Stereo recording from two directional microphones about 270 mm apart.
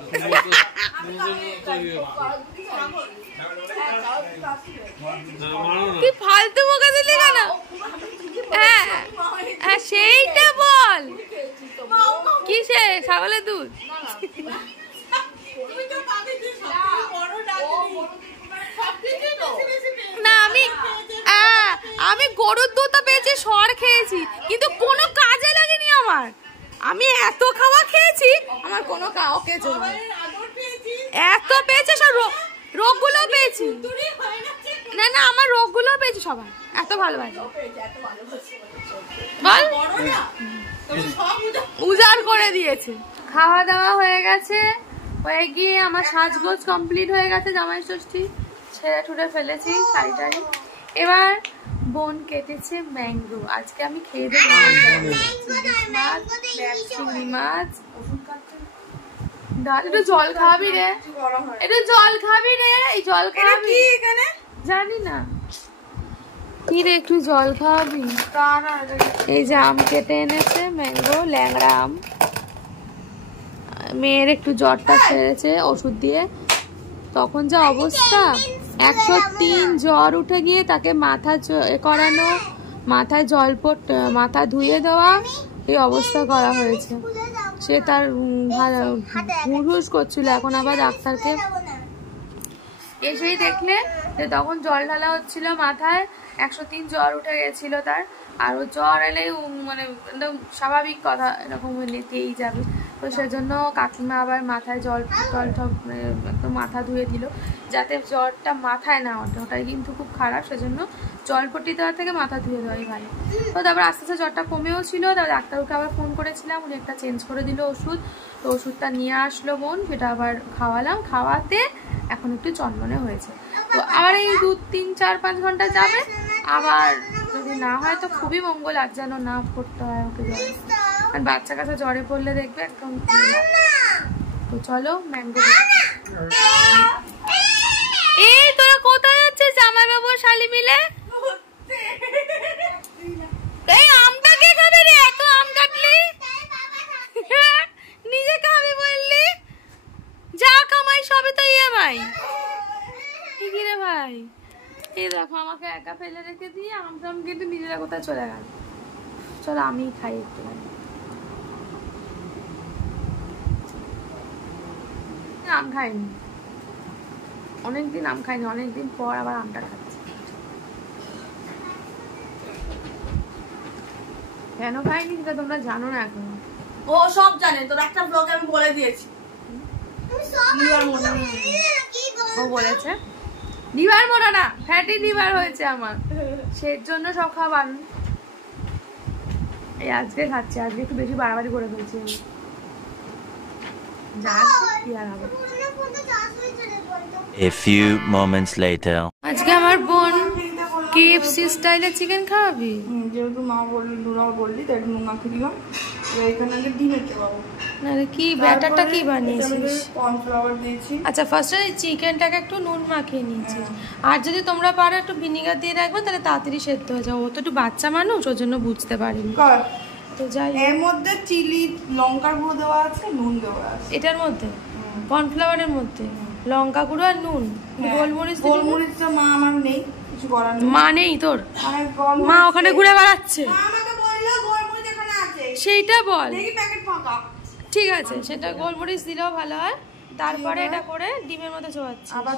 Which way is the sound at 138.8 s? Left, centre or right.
Centre.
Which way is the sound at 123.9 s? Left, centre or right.
Centre.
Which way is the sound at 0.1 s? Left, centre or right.
Centre.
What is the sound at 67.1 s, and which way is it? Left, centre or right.
A child's voice, centre.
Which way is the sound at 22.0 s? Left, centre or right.
Centre.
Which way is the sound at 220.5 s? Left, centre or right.
Right.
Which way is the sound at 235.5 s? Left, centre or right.
Centre.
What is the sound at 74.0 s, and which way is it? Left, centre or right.
A child's voice, centre.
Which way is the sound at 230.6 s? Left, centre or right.
Centre.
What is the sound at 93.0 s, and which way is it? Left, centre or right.
A woman's voice, centre.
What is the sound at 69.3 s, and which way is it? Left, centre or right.
A child's voice, centre.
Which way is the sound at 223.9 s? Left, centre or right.
Centre.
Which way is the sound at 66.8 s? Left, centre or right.
Left.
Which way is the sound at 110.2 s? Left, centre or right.
Centre.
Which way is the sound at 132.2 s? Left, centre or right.
Centre.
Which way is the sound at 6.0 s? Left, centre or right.
Centre.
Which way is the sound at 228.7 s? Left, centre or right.
Right.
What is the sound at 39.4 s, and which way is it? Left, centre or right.
Speech, centre.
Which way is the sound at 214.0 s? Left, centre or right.
Centre.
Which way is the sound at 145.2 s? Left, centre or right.
Centre.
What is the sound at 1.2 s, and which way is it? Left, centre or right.
A woman's voice, left.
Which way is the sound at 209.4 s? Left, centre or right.
Centre.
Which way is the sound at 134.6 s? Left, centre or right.
Centre.